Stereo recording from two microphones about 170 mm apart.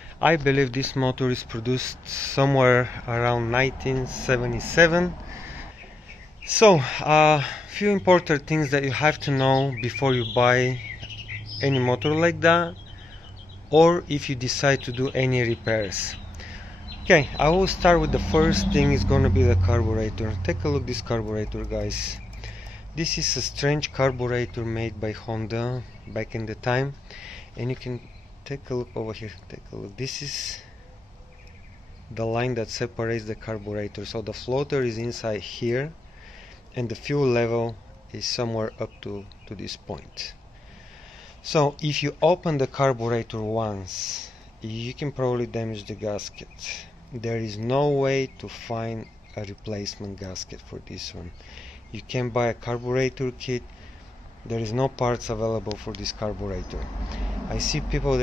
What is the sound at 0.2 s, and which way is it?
Speech, 10° right (ahead or behind).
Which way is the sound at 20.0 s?
5° right (ahead or behind).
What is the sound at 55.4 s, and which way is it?
Speech, 20° left (ahead or behind).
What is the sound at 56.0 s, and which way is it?
Speech, 5° right (ahead or behind).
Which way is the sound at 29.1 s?
Centre (ahead or behind).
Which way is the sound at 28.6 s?
20° left (ahead or behind).